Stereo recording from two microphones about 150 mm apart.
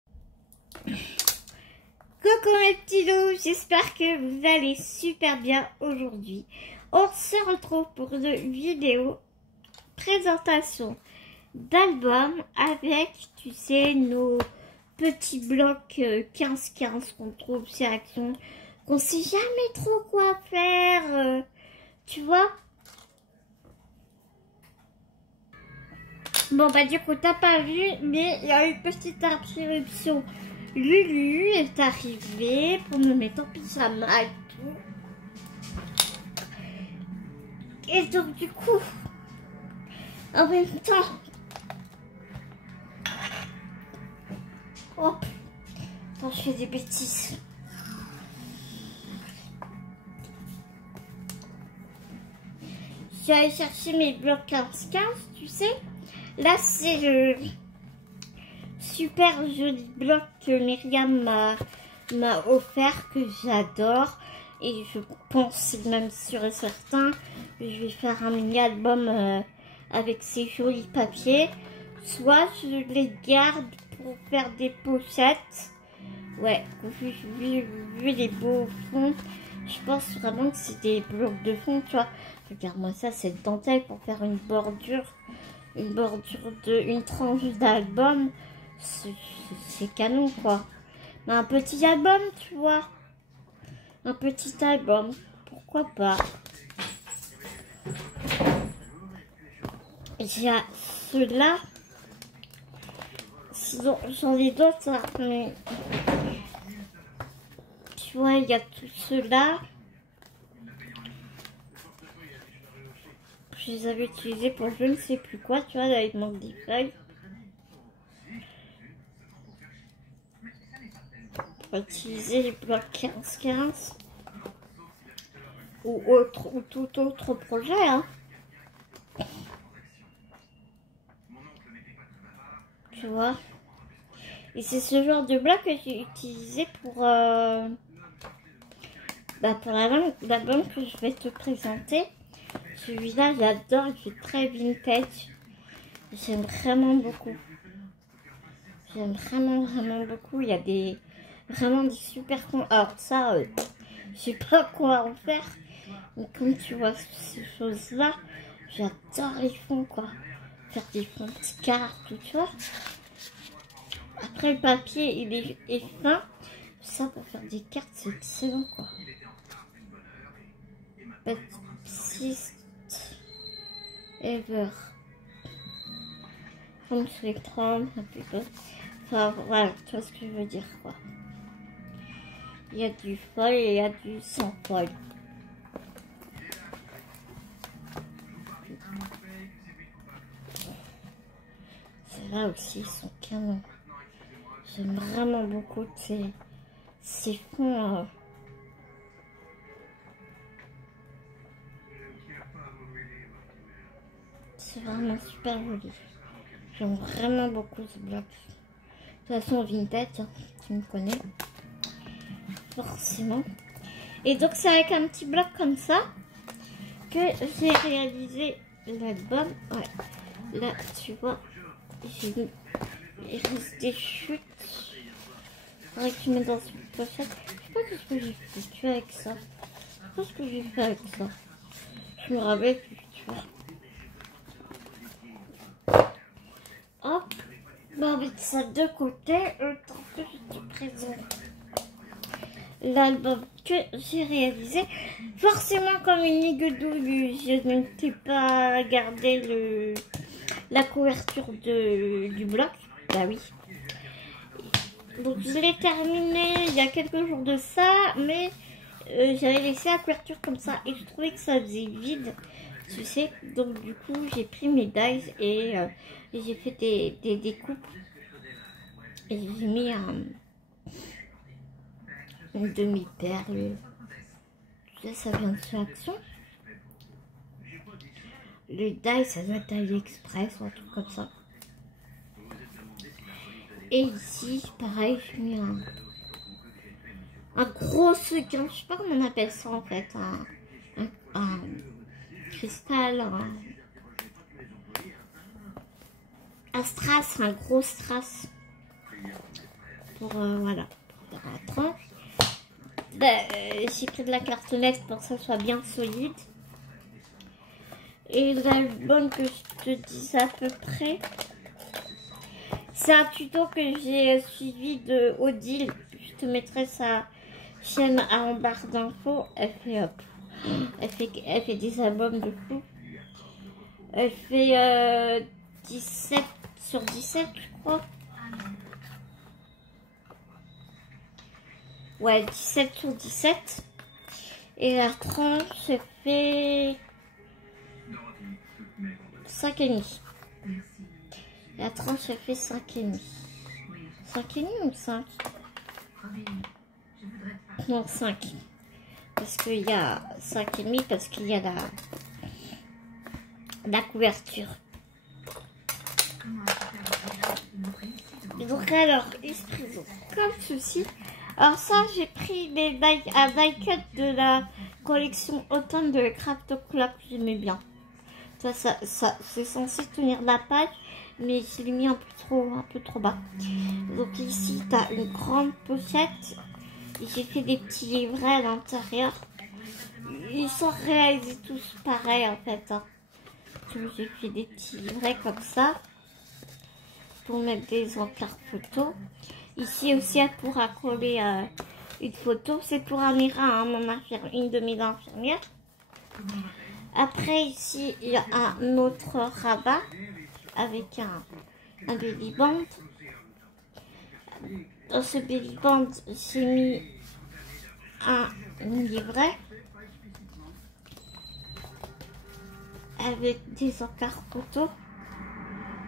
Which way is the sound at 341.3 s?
55° left (ahead or behind).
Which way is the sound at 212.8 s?
55° left (ahead or behind).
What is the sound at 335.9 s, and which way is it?
A woman's voice, 50° left (ahead or behind).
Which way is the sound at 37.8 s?
75° left (ahead or behind).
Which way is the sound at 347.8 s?
50° left (ahead or behind).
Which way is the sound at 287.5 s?
60° left (ahead or behind).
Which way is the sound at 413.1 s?
50° left (ahead or behind).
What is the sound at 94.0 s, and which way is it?
A woman's voice, 55° left (ahead or behind).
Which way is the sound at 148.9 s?
55° left (ahead or behind).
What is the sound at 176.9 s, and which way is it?
A woman's voice, 50° left (ahead or behind).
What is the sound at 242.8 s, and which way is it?
A woman's voice, 50° left (ahead or behind).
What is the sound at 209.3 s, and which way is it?
Speech, 55° left (ahead or behind).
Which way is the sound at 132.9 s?
50° left (ahead or behind).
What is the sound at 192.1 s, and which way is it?
Music, 50° left (ahead or behind).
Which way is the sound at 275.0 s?
55° left (ahead or behind).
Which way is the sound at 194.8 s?
55° left (ahead or behind).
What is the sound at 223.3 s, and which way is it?
Speech, 50° left (ahead or behind).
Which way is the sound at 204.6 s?
50° left (ahead or behind).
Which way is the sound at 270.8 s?
55° left (ahead or behind).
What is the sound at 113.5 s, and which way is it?
Speech, 50° left (ahead or behind).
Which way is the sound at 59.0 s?
55° left (ahead or behind).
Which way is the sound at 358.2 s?
55° left (ahead or behind).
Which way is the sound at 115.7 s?
55° left (ahead or behind).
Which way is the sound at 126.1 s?
55° left (ahead or behind).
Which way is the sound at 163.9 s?
50° left (ahead or behind).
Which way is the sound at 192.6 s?
50° left (ahead or behind).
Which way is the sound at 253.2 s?
55° left (ahead or behind).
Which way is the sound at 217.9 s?
50° left (ahead or behind).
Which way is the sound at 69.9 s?
60° left (ahead or behind).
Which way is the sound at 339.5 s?
50° left (ahead or behind).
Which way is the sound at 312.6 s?
55° left (ahead or behind).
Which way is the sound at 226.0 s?
55° left (ahead or behind).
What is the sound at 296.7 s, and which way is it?
Speech, 55° left (ahead or behind).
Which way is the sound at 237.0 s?
50° left (ahead or behind).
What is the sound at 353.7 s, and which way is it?
Speech, 55° left (ahead or behind).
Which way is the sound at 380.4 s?
50° left (ahead or behind).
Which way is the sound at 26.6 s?
60° left (ahead or behind).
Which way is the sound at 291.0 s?
55° left (ahead or behind).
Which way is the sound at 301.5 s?
55° left (ahead or behind).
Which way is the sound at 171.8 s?
55° left (ahead or behind).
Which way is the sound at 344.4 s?
50° left (ahead or behind).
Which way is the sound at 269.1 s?
55° left (ahead or behind).